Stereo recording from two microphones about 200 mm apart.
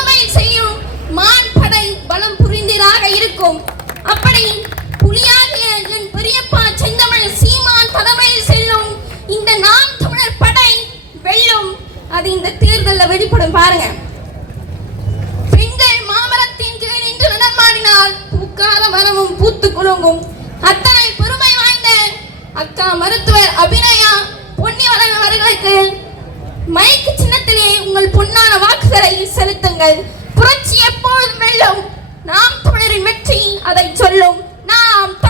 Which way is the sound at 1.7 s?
15° right (ahead or behind).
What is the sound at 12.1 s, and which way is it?
A woman's voice, 15° right (ahead or behind).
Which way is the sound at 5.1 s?
15° right (ahead or behind).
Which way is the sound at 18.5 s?
15° right (ahead or behind).